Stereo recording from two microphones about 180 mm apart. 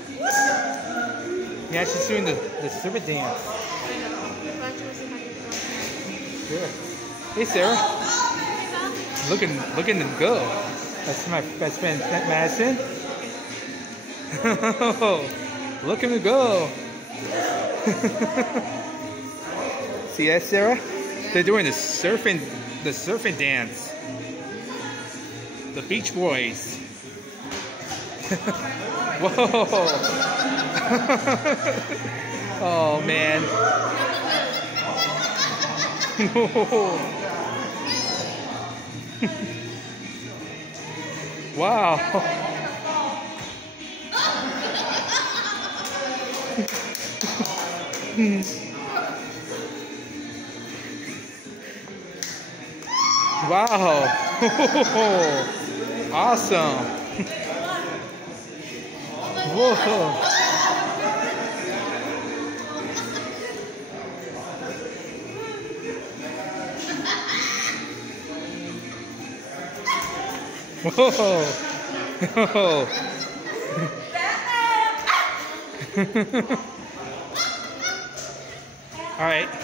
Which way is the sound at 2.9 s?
15° right (ahead or behind).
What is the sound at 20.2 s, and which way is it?
Speech, 15° left (ahead or behind).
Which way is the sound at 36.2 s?
5° left (ahead or behind).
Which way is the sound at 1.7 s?
10° left (ahead or behind).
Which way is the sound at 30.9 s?
Centre (ahead or behind).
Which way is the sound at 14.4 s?
5° left (ahead or behind).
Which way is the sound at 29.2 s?
Centre (ahead or behind).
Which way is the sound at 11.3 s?
15° right (ahead or behind).